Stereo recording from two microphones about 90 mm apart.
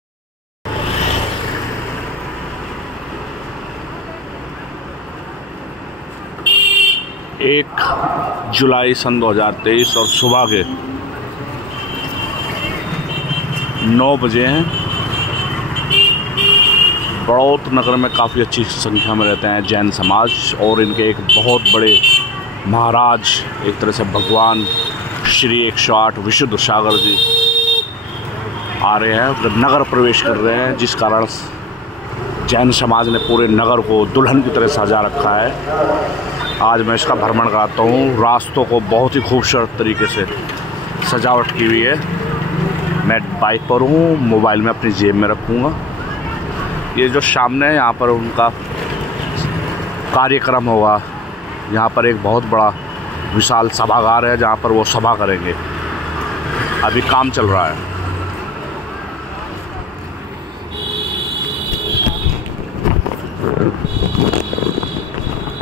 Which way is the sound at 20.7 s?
50° left (ahead or behind).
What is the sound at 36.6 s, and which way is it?
Speech, 45° left (ahead or behind).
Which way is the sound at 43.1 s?
35° left (ahead or behind).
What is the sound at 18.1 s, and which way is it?
Speech, 60° left (ahead or behind).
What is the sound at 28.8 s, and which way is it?
Speech, 50° left (ahead or behind).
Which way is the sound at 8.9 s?
55° left (ahead or behind).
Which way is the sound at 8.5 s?
80° left.